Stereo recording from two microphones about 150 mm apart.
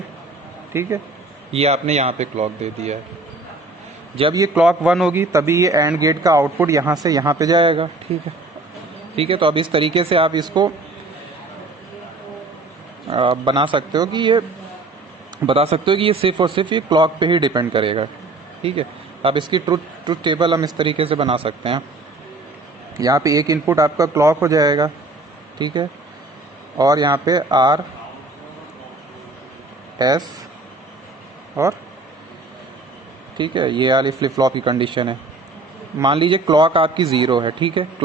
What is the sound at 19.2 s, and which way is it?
Speech, 35° right (ahead or behind).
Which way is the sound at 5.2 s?
20° right (ahead or behind).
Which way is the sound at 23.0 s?
25° right (ahead or behind).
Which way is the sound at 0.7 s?
15° right (ahead or behind).